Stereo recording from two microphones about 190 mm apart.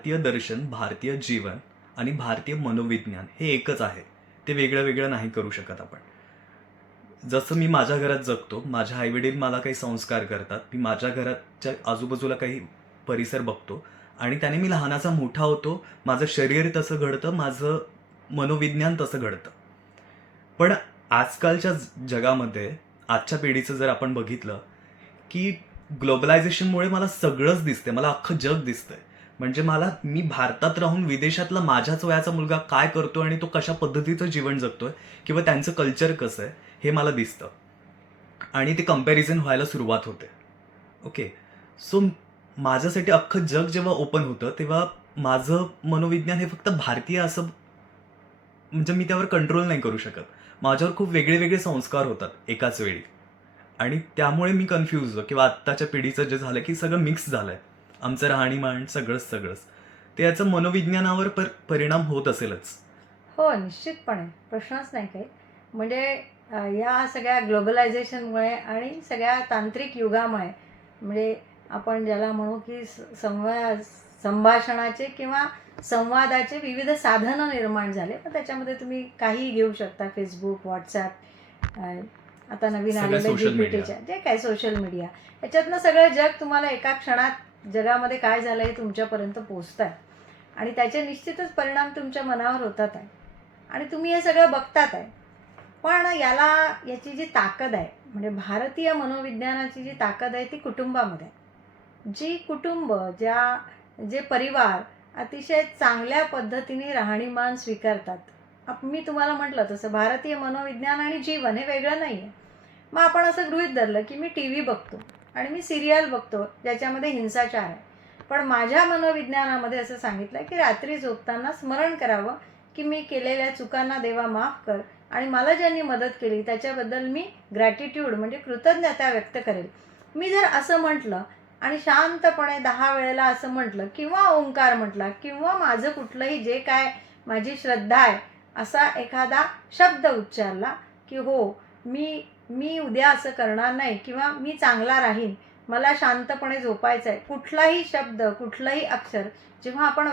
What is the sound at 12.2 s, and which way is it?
Speech, 30° left (ahead or behind).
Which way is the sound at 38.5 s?
35° left (ahead or behind).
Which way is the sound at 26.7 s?
30° left (ahead or behind).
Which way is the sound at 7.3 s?
30° left (ahead or behind).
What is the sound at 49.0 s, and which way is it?
A man's voice, 30° left (ahead or behind).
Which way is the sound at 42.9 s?
35° left (ahead or behind).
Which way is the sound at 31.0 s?
35° left (ahead or behind).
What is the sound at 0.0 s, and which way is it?
Speech, 30° left (ahead or behind).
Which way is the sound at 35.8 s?
30° left (ahead or behind).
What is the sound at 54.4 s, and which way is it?
Speech, 30° left (ahead or behind).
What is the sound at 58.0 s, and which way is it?
A man's voice, 30° left (ahead or behind).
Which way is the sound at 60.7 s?
35° left (ahead or behind).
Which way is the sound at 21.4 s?
25° left (ahead or behind).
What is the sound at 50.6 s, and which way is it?
A man's voice, 35° left (ahead or behind).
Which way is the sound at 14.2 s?
30° left (ahead or behind).